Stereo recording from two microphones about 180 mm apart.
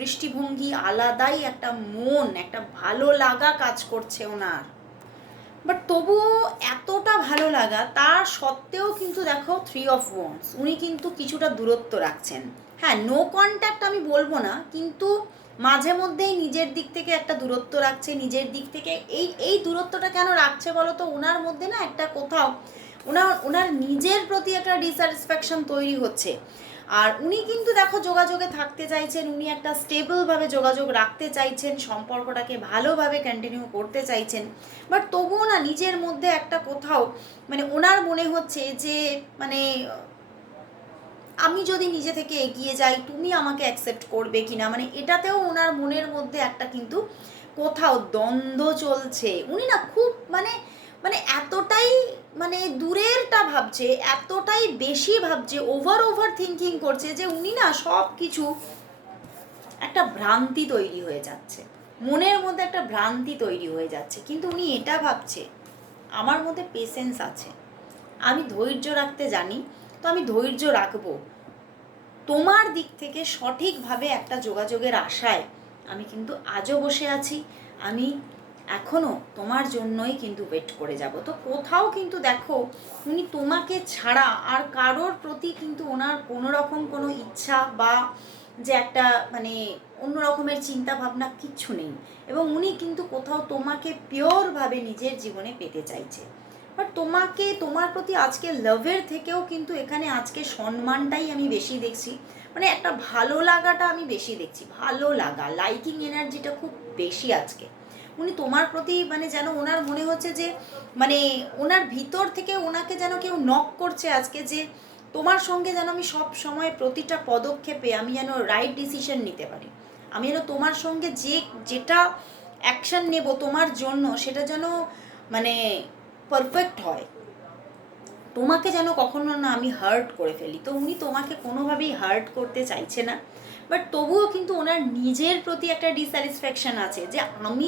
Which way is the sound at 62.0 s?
20° left (ahead or behind).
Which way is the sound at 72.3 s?
15° left (ahead or behind).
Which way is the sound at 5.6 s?
15° left (ahead or behind).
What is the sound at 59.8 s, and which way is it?
A woman's voice, 20° left (ahead or behind).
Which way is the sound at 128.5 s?
15° left (ahead or behind).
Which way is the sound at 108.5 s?
15° left (ahead or behind).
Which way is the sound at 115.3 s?
15° left (ahead or behind).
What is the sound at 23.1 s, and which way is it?
A woman's voice, 15° left (ahead or behind).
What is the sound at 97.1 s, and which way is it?
A woman's voice, 20° left (ahead or behind).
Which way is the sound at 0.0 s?
15° left (ahead or behind).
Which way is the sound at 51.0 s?
20° left (ahead or behind).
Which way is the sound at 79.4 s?
15° left (ahead or behind).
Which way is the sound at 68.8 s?
15° left (ahead or behind).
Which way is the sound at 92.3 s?
15° left (ahead or behind).